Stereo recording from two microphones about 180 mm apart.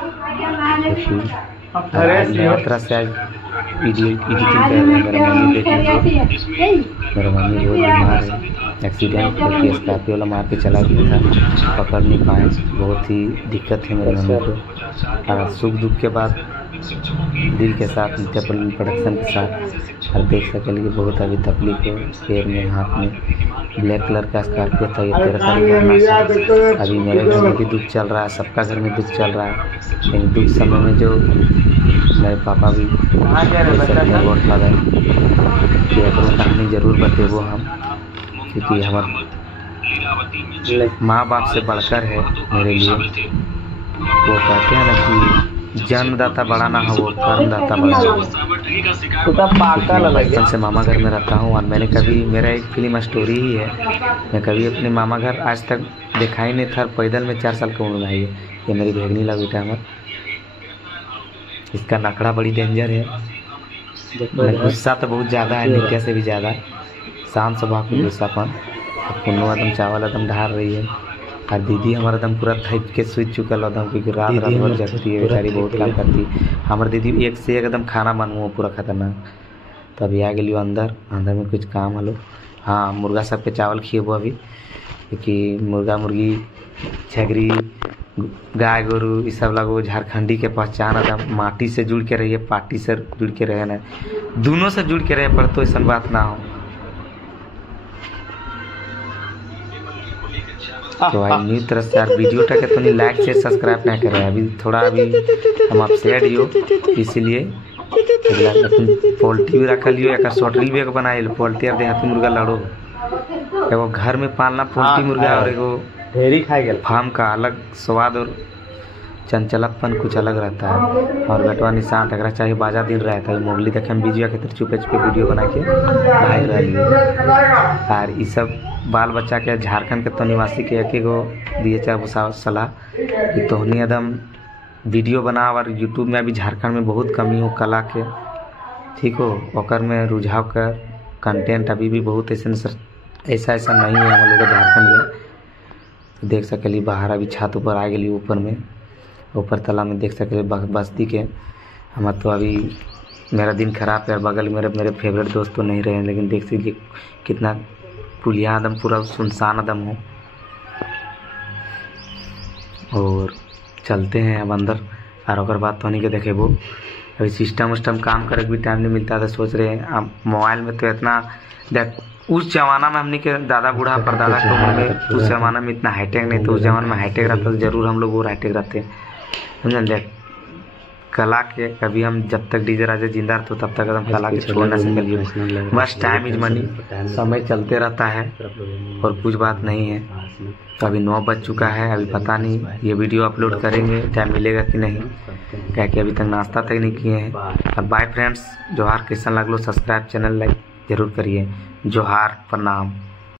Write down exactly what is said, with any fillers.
यात्रा से आज एडिटिंग कर रहे हैं। मेरा मम्मी देखिए, मेरा मम्मी बहुत बीमार है। एक्सीडेंट करके स्कॉर्पियो वाला मार के चला गया था, पकड़ नहीं पाए। बहुत ही दिक्कत है मेरे मम्मी को। और सुख दुख के बाद दिल के साथ नित्या प्रोडक्शन के साथ और देख सके लिए बहुत अभी तकलीफ हो। पैर में, हाथ में ब्लैक कलर का स्कॉर्पियो था। ये तेरह तारीख अभी मेरे घर में भी दुख चल रहा है, सबका घर में दुख चल रहा है। लेकिन दुख समय में जो मेरे पापा भी बहुत फादर कि अपनी कहानी ज़रूर बतेबो हम, क्योंकि हमारे माँ बाप से बढ़कर है मेरे लिए। वो कहते हैं ना कि जन्मदाता बड़ा ना हो, वो कर्मदाता बड़ा हो। बचपन से मामा घर में रहता हूँ और मैंने कभी, मेरा एक फिल्म स्टोरी ही है, मैं कभी अपने मामा घर आज तक देखा ही नहीं था। पैदल में चार साल की उम्र में आई है। ये मेरी भेगनी लगा बेटा हमारा, इसका नखड़ा बड़ी डेंजर है। गुस्सा तो बहुत ज़्यादा है, नित्या से भी ज़्यादा। शाम सुबह को गुस्सापन, पुन्नू एकदम चावल एकदम ढार रही है। और दीदी हमारा एकदम पूरा थक के सूझ चुकल एकदम, क्योंकि रात रात भर जगती है बेचारी, बहुत काम करती। हमारी दीदी एक से एक एकदम खाना बनवा पूरा खतरनाक। तो अभी आ गई अंदर, अंदर में कुछ काम हलो। हाँ, मुर्गा सबके चावल खिएबो अभी, क्योंकि मुर्गा मुर्गी छगरी गाय गोरू ये सब लगो झारखंडी के पहचान एकदम माटी से जुड़ के रहिए, पार्टी से जुड़ के रहे ना, दोनों से जुड़ के रहे, पर तो ऐसा बात ना हो। तो भाई न्यू तरह से यार वीडियो टाके तो नहीं लाइक शेयर सब्सक्राइब नहीं कर रहे हैं। अभी थोड़ा अभी हम आप शेयर दियो, इसीलिए पोल्ट्री भी रख लियो, एक शॉर्ट रील भी एक बनाए पोल्ट्री और देहाती मुर्गा लड़ो। एगो घर में पालना पोल्ट्री मुर्गा और एगो ढेरी खाए गए फार्म का अलग स्वाद और चंचलपन कुछ अलग रहता है। और बेटवा निशांत अगर चाहिए बाजा दिन रहता है, मोगली देखे हम बीजिया के तरह चुपे चुपे वीडियो बना के भाग रही है। और ये सब बाल बच्चा के झारखंड के तो निवासी के एक गो दिए चाहे सलाह कि तोहनी एकदम वीडियो बना। और यूट्यूब में अभी झारखंड में बहुत कमी हो कला के, ठीक हो, ओकर में रुझाव कर कंटेंट अभी भी बहुत ऐसा ऐसा ऐसा नहीं है हम लोग झारखंड में। देख सकली बाहर अभी छत ऊपर आ गई, ऊपर में ऊपर तला में देख सकते बस्ती के। हमारा तो अभी मेरा दिन खराब है, बगल मेरे मेरे फेवरेट दोस्त तो नहीं रहे, लेकिन देख सकते कितना पुलिया एकदम पूरा सुनसान एकदम हो। और चलते हैं अब अंदर, और अगर बात तो नहीं के देखे वो अभी सिस्टम उस्टम काम करे भी टाइम नहीं मिलता था। सोच रहे हैं अब मोबाइल में तो इतना देख, उस जमाना में हमने के दादा बूढ़ा परदादा के उम्र में उस जमाना में इतना हाईटेक नहीं था। उस जमाना में हाईटेक रहता तो जरूर हम लोग वो हाईटेक रहते समझ ले। कला के कभी हम जब तक डीजे राजा जिंदा रहते तब तक एकदम कला के छोड़ ना सके। बस टाइम इज मनी, समय चलते रहता है और कुछ बात नहीं है। तो अभी नौ बज चुका है, अभी पता नहीं ये वीडियो अपलोड करेंगे टाइम मिलेगा कि नहीं, क्या कि अभी तक नाश्ता तक नहीं किए हैं। और बाय फ्रेंड्स, जोहार, कैसा लगलो, सब्सक्राइब चैनल लाइक जरूर करिए। जोहार, प्रणाम।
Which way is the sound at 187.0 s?
15° right (ahead or behind).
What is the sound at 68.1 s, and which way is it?
A man's voice, centre (ahead or behind).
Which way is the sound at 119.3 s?
Centre (ahead or behind).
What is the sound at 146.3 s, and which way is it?
A man's voice, centre (ahead or behind).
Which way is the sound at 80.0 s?
Centre (ahead or behind).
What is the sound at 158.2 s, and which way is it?
A man's voice, centre (ahead or behind).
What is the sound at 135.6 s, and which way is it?
A man's voice, centre (ahead or behind).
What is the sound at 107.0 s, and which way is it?
Speech, centre (ahead or behind).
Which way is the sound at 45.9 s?
5° left (ahead or behind).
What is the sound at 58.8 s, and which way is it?
Speech, centre (ahead or behind).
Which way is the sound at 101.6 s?
5° left (ahead or behind).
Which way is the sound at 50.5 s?
Centre (ahead or behind).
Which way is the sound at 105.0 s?
35° left (ahead or behind).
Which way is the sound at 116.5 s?
5° left (ahead or behind).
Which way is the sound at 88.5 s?
5° left (ahead or behind).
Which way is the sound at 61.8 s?
5° left (ahead or behind).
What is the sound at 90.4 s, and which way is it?
Speech, 5° left (ahead or behind).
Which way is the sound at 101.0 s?
25° left (ahead or behind).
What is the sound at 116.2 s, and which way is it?
Speech, 20° left (ahead or behind).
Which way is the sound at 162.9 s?
15° left (ahead or behind).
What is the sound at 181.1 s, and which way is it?
A man's voice, 5° left (ahead or behind).